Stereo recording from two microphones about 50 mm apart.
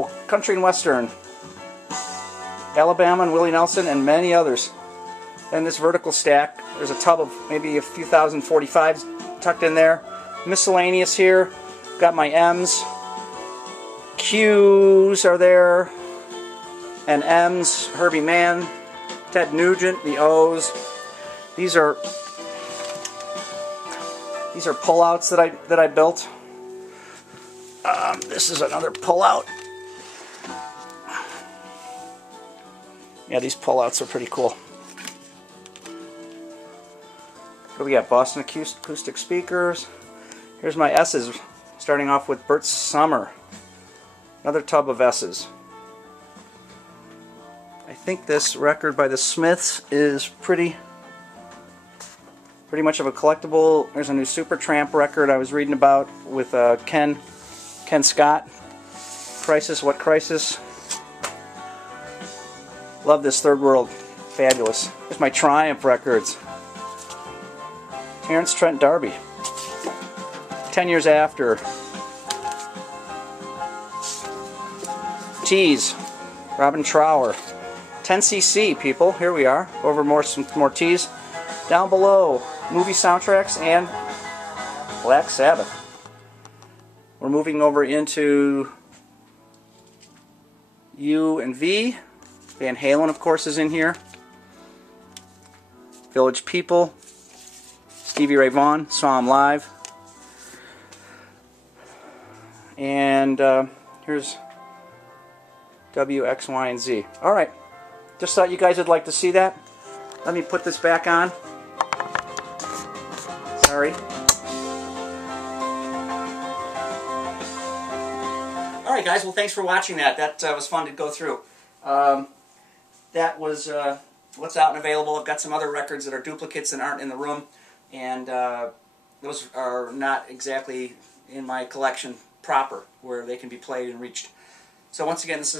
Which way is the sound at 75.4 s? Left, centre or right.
Centre.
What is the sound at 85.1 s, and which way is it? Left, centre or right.
Speech, left.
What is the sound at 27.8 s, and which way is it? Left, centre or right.
Speech, centre.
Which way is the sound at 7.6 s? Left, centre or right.
Centre.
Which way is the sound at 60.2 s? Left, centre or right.
Left.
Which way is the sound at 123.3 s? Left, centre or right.
Centre.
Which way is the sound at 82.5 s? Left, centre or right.
Centre.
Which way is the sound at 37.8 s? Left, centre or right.
Centre.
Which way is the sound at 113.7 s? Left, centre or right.
Centre.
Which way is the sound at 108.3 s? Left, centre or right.
Centre.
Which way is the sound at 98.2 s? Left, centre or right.
Right.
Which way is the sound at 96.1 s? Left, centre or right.
Right.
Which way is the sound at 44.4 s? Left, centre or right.
Centre.